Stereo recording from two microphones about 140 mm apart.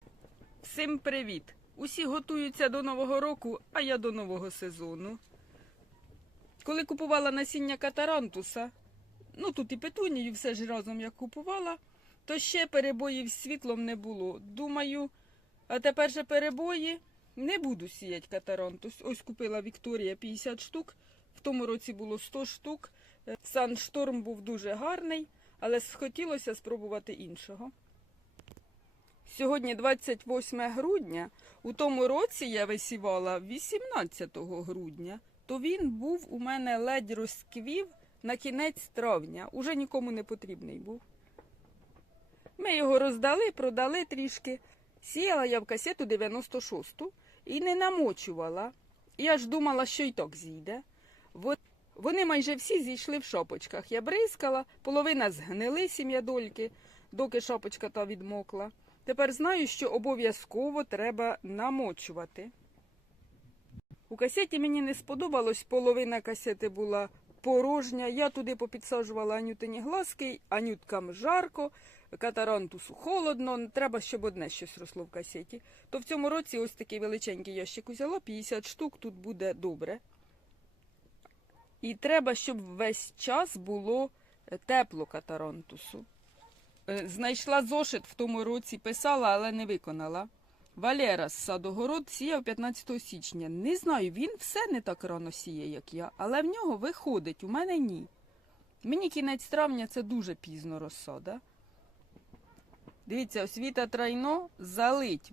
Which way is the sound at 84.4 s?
10° left (ahead or behind).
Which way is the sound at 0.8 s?
Centre (ahead or behind).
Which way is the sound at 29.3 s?
10° left (ahead or behind).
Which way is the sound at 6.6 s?
5° left (ahead or behind).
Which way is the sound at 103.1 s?
Centre (ahead or behind).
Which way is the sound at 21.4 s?
5° left (ahead or behind).